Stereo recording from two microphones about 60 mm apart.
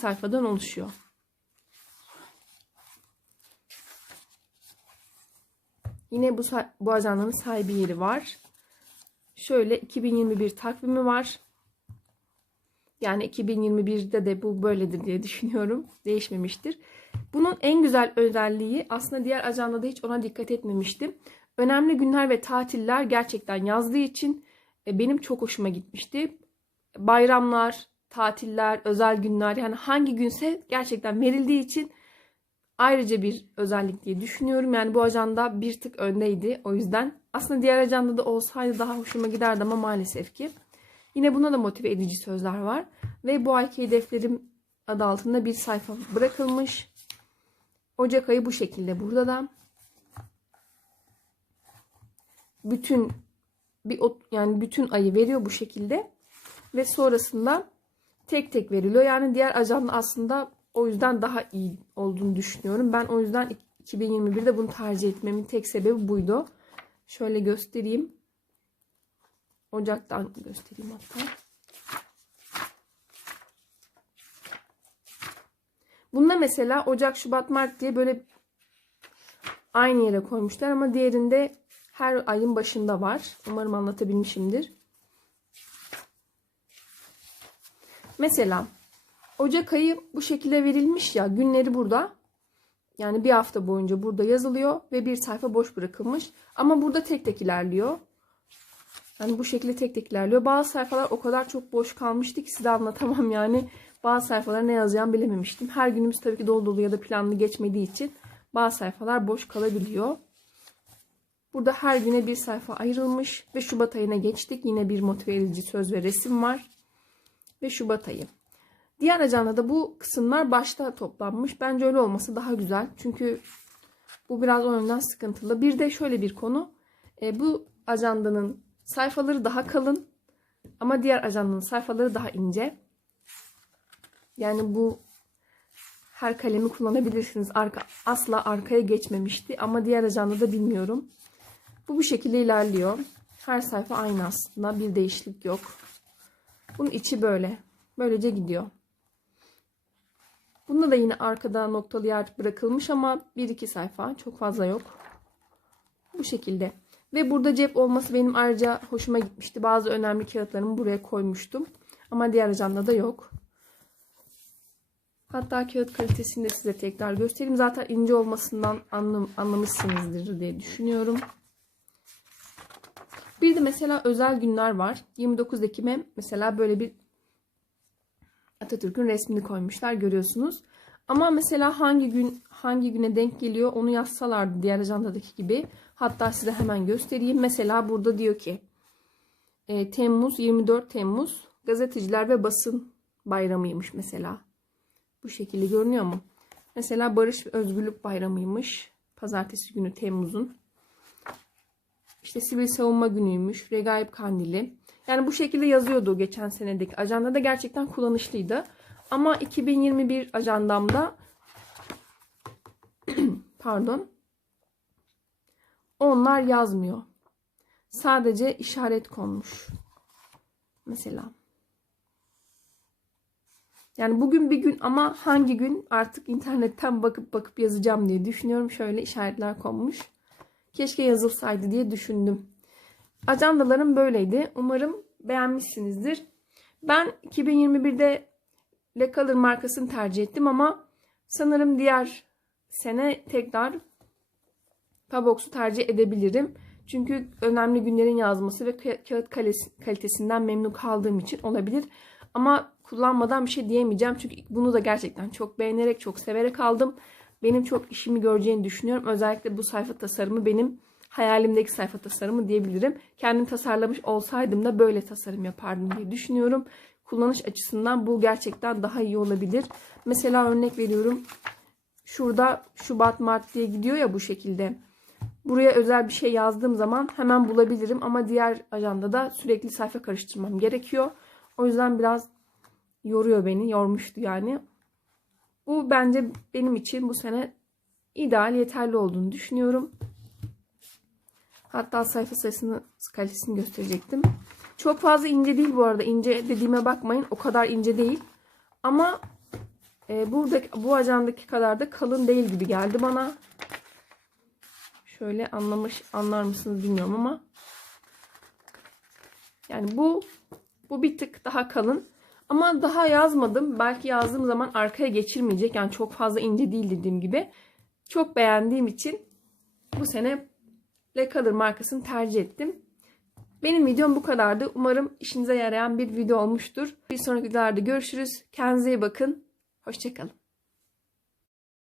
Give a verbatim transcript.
sayfadan oluşuyor. Yine bu, bu ajandanın sahibi yeri var. Şöyle iki bin yirmi bir takvimi var. Yani iki bin yirmi birde de bu böyledir diye düşünüyorum. Değişmemiştir. Bunun en güzel özelliği, aslında diğer ajandada hiç ona dikkat etmemiştim. Önemli günler ve tatiller gerçekten yazdığı için benim çok hoşuma gitmişti. Bayramlar, tatiller, özel günler, yani hangi günse gerçekten verildiği için ayrıca bir özellik diye düşünüyorum. Yani bu ajanda bir tık öndeydi. O yüzden aslında diğer ajandada olsaydı daha hoşuma giderdi ama maalesef ki. Yine buna da motive edici sözler var. Ve bu ayki hedeflerim adı altında bir sayfa bırakılmış. Ocak ayı bu şekilde burada da. Bütün bir yani bütün ayı veriyor bu şekilde. Ve sonrasında tek tek veriliyor. Yani diğer ajanda aslında o yüzden daha iyi olduğunu düşünüyorum. Ben o yüzden iki bin yirmi birde bunu tercih etmemin tek sebebi buydu. Şöyle göstereyim. Ocaktan göstereyim hatta. Bunda mesela Ocak, Şubat, Mart diye böyle aynı yere koymuşlar ama diğerinde her ayın başında var. Umarım anlatabilmişimdir. Mesela Ocak ayı bu şekilde verilmiş ya, günleri burada. Yani bir hafta boyunca burada yazılıyor ve bir sayfa boş bırakılmış. Ama burada tek tek ilerliyor. Yani bu şekilde tek tek ilerliyor. Bazı sayfalar o kadar çok boş kalmıştı ki size anlatamam yani. Bazı sayfalara ne yazacağımı bilememiştim. Her günümüz tabii ki dolu dolu ya da planlı geçmediği için bazı sayfalar boş kalabiliyor. Burada her güne bir sayfa ayrılmış ve Şubat ayına geçtik. Yine bir motive edici söz ve resim var. Ve Şubat ayı. Diğer ajandada bu kısımlar başta toplanmış. Bence öyle olması daha güzel. Çünkü bu biraz o yönden sıkıntılı. Bir de şöyle bir konu. E, bu ajandanın sayfaları daha kalın. Ama diğer ajandanın sayfaları daha ince. Yani bu her kalemi kullanabilirsiniz. Arka, asla arkaya geçmemişti. Ama diğer ajandada bilmiyorum. Bu bu şekilde ilerliyor. Her sayfa aynı aslında. Bir değişiklik yok. Bunun içi böyle. Böylece gidiyor. Bunda da yine arkada noktalı yer bırakılmış ama bir iki sayfa. Çok fazla yok. Bu şekilde. Ve burada cep olması benim ayrıca hoşuma gitmişti. Bazı önemli kağıtlarımı buraya koymuştum. Ama diğer ajandada yok. Hatta kağıt kalitesini de size tekrar göstereyim. Zaten ince olmasından anlam anlamışsınızdır diye düşünüyorum. Bir de mesela özel günler var. yirmi dokuz Ekim'e mesela böyle bir Atatürk'ün resmini koymuşlar, görüyorsunuz. Ama mesela hangi gün hangi güne denk geliyor onu yazsalardı diğer ajandadaki gibi. Hatta size hemen göstereyim. Mesela burada diyor ki e, Temmuz, yirmi dört Temmuz Gazeteciler ve Basın Bayramıymış mesela. Bu şekilde görünüyor mu? Mesela Barış ve Özgürlük Bayramıymış. Pazartesi günü Temmuz'un. İşte Sivil Savunma Günü'ymüş. Regaip Kandili. Yani bu şekilde yazıyordu geçen senedeki ajandada. Gerçekten kullanışlıydı. Ama iki bin yirmi bir ajandamda pardon onlar yazmıyor. Sadece işaret konmuş. Mesela. Yani bugün bir gün ama hangi gün artık internetten bakıp bakıp yazacağım diye düşünüyorum. Şöyle işaretler konmuş. Keşke yazılsaydı diye düşündüm. Ajandalarım böyleydi. Umarım beğenmişsinizdir. Ben iki bin yirmi birde Le Color markasını tercih ettim ama sanırım diğer sene tekrar Pabox'u tercih edebilirim. Çünkü önemli günlerin yazması ve kağıt kalitesinden memnun kaldığım için olabilir. Ama kullanmadan bir şey diyemeyeceğim. Çünkü bunu da gerçekten çok beğenerek, çok severek aldım. Benim çok işimi göreceğini düşünüyorum. Özellikle bu sayfa tasarımı benim hayalimdeki sayfa tasarımı diyebilirim. Kendim tasarlamış olsaydım da böyle tasarım yapardım diye düşünüyorum. Kullanış açısından bu gerçekten daha iyi olabilir. Mesela örnek veriyorum. Şurada Şubat, Mart diye gidiyor ya bu şekilde. Buraya özel bir şey yazdığım zaman hemen bulabilirim. Ama diğer ajandada sürekli sayfa karıştırmam gerekiyor. O yüzden biraz yoruyor beni. Yormuştu yani. Bu bence benim için bu sene ideal, yeterli olduğunu düşünüyorum. Hatta sayfa sayısını, kalitesini gösterecektim. Çok fazla ince değil bu arada. İnce dediğime bakmayın. O kadar ince değil. Ama e, buradaki, bu ajandaki kadar da kalın değil gibi geldi bana. Şöyle anlamış, anlar mısınız bilmiyorum ama. Yani bu bu bir tık daha kalın. Ama daha yazmadım. Belki yazdığım zaman arkaya geçirmeyecek. Yani çok fazla ince değil dediğim gibi. Çok beğendiğim için bu sene Le Color markasını tercih ettim. Benim videom bu kadardı. Umarım işinize yarayan bir video olmuştur. Bir sonraki videolarda görüşürüz. Kendinize iyi bakın. Hoşça kalın.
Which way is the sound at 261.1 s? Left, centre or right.
Left.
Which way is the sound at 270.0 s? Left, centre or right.
Left.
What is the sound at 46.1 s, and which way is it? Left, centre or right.
Speech, left.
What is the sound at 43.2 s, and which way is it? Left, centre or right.
Speech, left.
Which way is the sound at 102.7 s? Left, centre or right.
Left.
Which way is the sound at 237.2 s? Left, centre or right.
Left.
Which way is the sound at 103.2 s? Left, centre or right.
Left.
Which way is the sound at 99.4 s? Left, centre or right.
Left.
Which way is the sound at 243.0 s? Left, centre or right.
Left.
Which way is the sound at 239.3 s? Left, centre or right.
Centre.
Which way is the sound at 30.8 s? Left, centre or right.
Left.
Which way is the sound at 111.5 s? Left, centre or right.
Left.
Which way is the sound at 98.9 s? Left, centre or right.
Left.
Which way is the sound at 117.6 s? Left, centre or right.
Left.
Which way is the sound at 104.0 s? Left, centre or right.
Left.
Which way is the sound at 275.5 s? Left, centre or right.
Left.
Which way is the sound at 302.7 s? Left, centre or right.
Left.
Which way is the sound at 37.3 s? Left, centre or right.
Left.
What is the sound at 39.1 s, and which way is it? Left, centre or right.
A woman's voice, left.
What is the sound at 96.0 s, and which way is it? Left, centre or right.
A woman's voice, left.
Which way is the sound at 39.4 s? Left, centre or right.
Left.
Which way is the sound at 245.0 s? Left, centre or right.
Centre.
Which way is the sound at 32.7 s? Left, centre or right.
Centre.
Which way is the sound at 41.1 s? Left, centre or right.
Left.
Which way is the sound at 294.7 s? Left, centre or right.
Left.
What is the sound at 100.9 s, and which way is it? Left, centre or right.
A woman's voice, left.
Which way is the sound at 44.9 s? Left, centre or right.
Left.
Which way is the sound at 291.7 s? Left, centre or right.
Left.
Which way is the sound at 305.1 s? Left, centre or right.
Left.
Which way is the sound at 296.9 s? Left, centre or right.
Left.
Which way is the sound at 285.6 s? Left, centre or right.
Left.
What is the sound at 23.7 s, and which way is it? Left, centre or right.
A woman's voice, left.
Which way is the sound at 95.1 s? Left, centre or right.
Left.